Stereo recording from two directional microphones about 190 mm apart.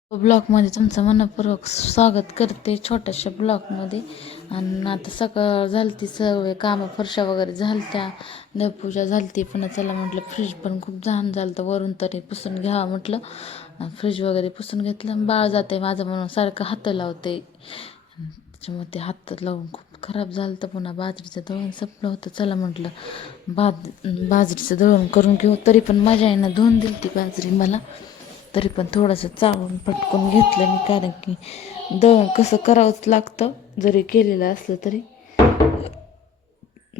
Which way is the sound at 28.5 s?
30° left (ahead or behind).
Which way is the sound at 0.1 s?
40° left (ahead or behind).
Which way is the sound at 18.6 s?
30° left (ahead or behind).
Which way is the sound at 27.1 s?
45° left (ahead or behind).